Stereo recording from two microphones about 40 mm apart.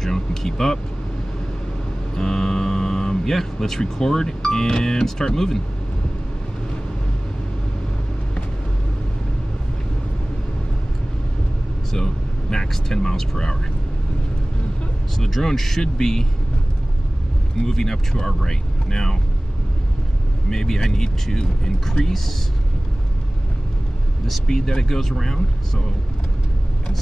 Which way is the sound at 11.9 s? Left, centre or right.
Centre.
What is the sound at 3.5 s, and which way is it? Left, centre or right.
Speech, centre.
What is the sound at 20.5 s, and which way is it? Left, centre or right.
Speech, centre.